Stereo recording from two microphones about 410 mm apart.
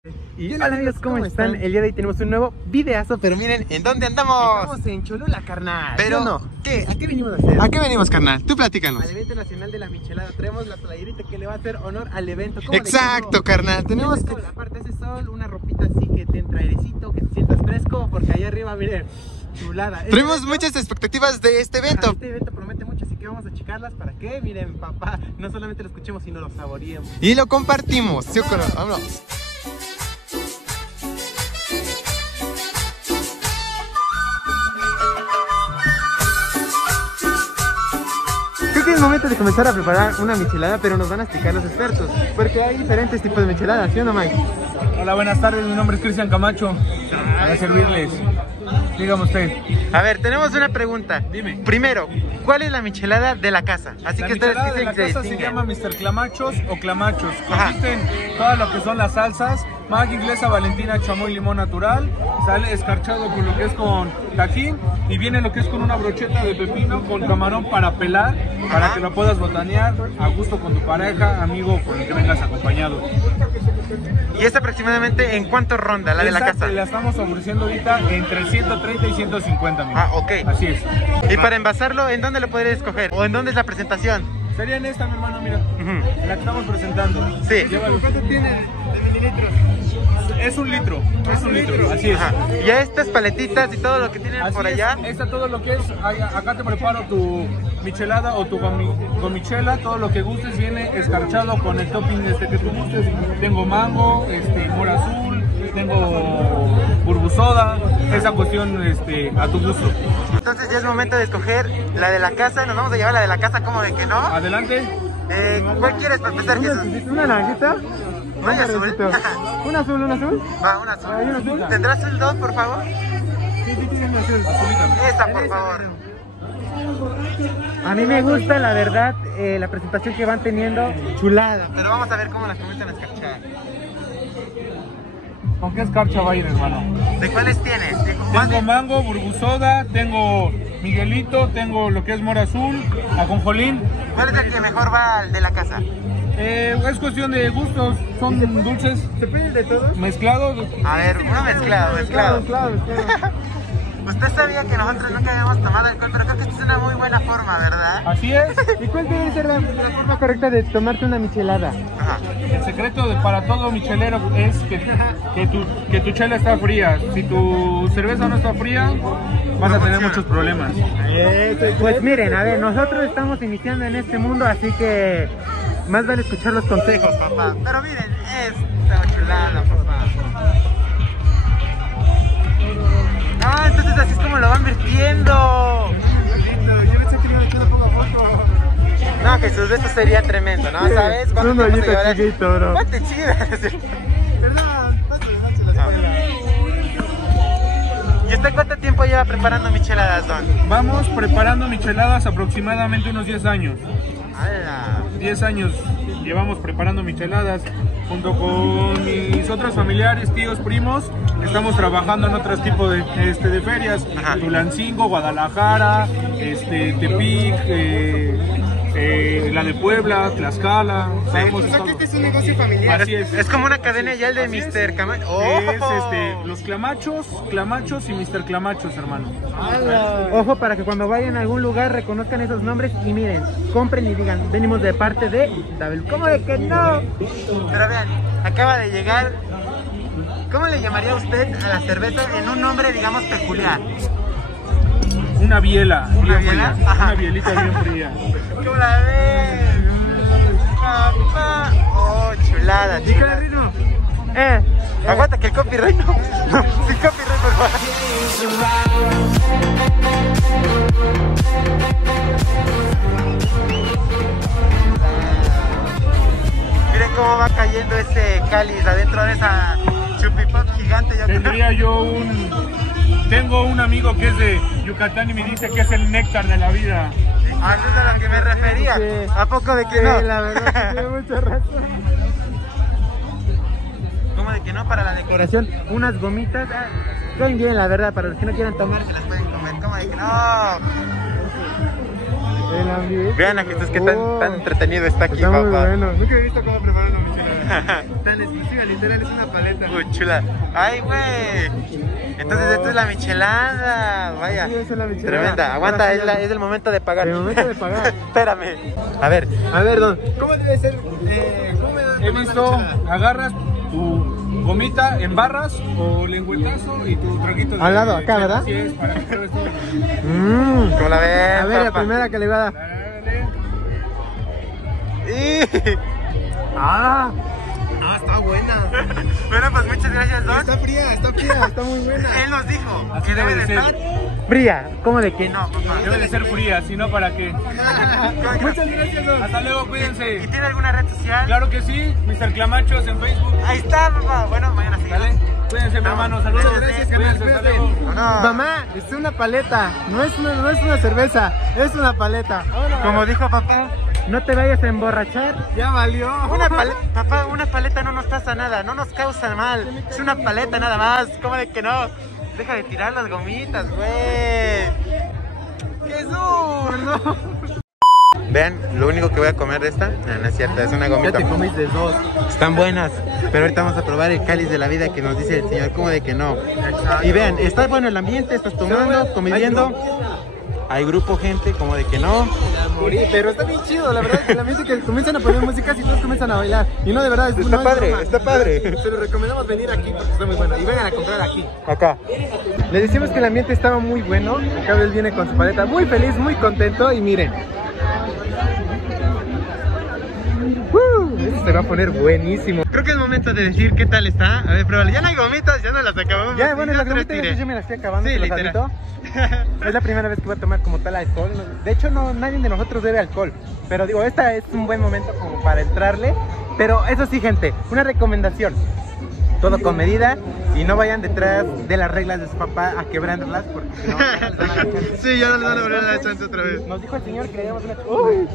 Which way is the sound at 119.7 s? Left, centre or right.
Centre.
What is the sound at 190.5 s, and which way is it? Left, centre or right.
A man's voice, centre.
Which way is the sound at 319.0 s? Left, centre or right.
Right.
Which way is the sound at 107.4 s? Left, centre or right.
Centre.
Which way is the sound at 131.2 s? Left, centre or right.
Centre.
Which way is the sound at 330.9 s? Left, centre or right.
Centre.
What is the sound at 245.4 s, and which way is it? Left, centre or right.
Speech, centre.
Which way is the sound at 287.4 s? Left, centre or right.
Centre.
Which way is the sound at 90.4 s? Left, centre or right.
Centre.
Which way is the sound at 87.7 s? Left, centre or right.
Left.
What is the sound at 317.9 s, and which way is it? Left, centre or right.
Speech, centre.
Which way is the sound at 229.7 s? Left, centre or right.
Centre.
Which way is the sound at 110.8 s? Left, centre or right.
Centre.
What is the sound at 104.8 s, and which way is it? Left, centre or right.
Speech, right.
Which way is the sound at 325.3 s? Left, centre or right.
Centre.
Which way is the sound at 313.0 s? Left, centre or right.
Centre.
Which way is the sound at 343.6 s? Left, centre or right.
Centre.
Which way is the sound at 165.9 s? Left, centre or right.
Centre.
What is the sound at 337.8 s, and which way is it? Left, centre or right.
Speech, left.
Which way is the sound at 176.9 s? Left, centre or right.
Centre.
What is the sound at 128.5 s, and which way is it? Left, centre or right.
Speech, centre.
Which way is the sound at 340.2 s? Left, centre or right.
Centre.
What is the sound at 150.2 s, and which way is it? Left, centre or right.
Speech, centre.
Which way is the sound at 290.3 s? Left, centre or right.
Centre.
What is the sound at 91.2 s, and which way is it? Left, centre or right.
Speech, left.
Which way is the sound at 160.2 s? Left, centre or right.
Centre.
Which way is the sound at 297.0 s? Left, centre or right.
Left.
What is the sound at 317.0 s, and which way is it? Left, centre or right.
Speech, centre.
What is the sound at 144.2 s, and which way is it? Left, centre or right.
Speech, centre.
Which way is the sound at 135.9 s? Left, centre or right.
Centre.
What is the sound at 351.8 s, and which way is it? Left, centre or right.
Speech, centre.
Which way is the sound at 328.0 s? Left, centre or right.
Left.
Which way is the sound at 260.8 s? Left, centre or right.
Centre.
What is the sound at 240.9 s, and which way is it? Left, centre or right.
Speech, centre.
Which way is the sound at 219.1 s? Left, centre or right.
Centre.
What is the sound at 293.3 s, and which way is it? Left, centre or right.
A man's voice, centre.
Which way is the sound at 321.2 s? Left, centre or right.
Right.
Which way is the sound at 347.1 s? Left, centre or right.
Left.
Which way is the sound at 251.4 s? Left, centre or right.
Centre.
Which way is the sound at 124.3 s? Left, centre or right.
Left.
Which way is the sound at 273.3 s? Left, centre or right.
Centre.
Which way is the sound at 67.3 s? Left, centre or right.
Centre.